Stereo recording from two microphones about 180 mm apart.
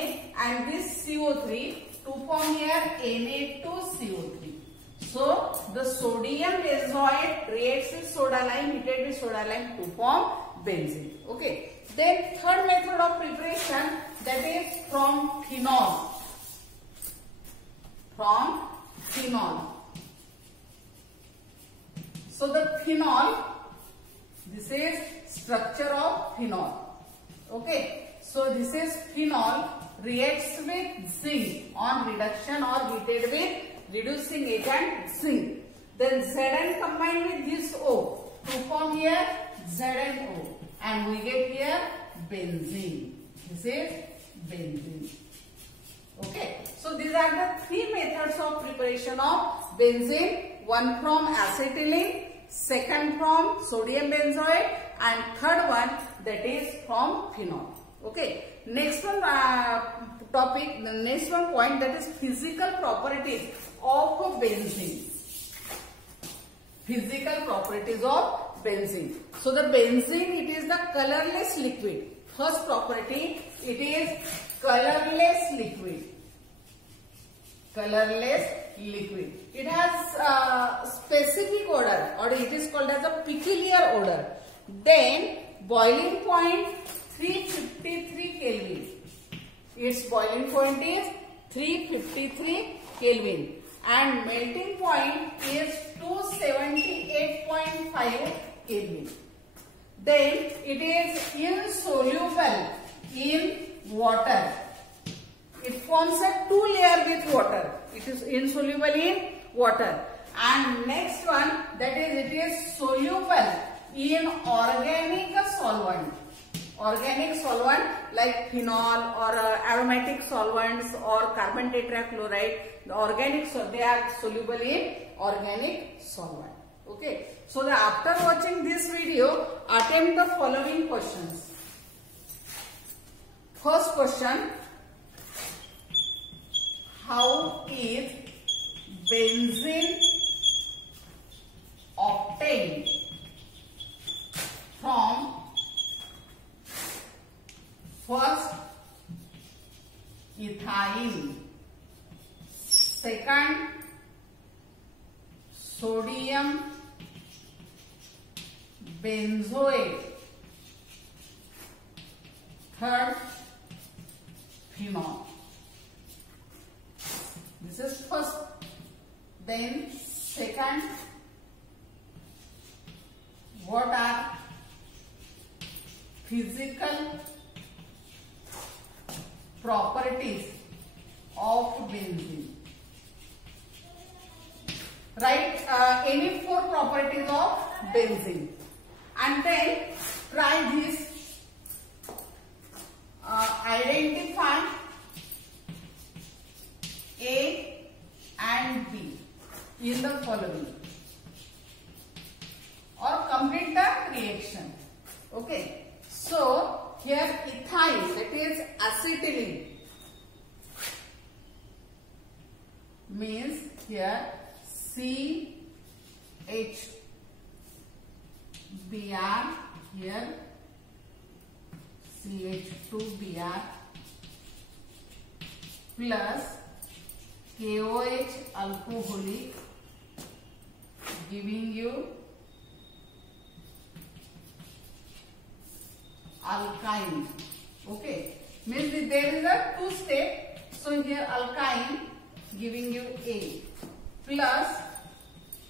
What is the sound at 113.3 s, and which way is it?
A woman's voice, 10° left (ahead or behind).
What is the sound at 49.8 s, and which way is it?
A woman's voice, 20° left (ahead or behind).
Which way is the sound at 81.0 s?
20° left (ahead or behind).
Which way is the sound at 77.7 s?
10° left (ahead or behind).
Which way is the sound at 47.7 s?
10° left (ahead or behind).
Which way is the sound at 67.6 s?
Centre (ahead or behind).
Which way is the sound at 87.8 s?
10° left (ahead or behind).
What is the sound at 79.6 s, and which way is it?
Speech, 10° left (ahead or behind).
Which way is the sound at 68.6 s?
15° left (ahead or behind).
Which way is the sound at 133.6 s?
20° left (ahead or behind).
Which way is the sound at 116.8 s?
10° left (ahead or behind).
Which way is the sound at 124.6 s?
20° left (ahead or behind).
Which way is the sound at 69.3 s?
25° left (ahead or behind).